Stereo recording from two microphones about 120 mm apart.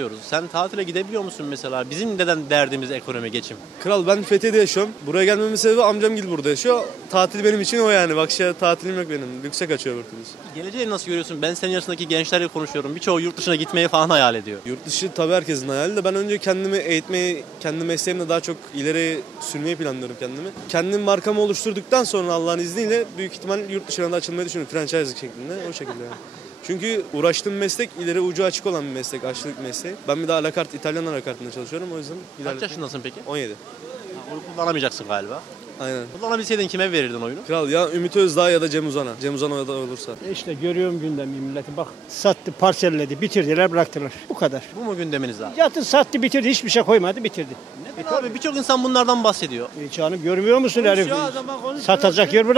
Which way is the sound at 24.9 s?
55° left (ahead or behind).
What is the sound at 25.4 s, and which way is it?
A man's voice, 40° left (ahead or behind).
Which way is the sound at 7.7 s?
40° left (ahead or behind).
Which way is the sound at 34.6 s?
50° left (ahead or behind).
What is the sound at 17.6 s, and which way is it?
A man's voice, 40° left (ahead or behind).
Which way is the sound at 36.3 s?
55° left (ahead or behind).